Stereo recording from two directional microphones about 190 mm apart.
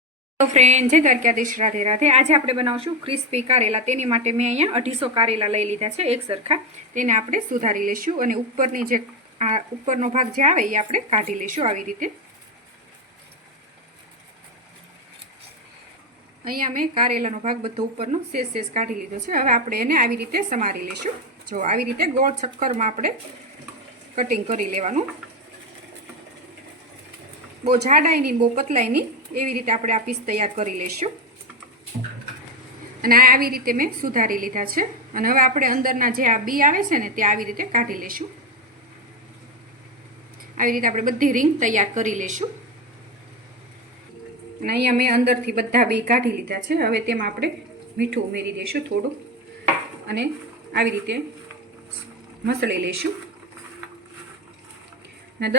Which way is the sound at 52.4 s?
60° right (ahead or behind).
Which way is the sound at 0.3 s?
35° right (ahead or behind).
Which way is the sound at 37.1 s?
45° right (ahead or behind).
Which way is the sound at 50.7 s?
65° right (ahead or behind).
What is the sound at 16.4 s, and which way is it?
A woman's voice, 50° right (ahead or behind).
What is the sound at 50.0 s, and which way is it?
Dishes, 65° right (ahead or behind).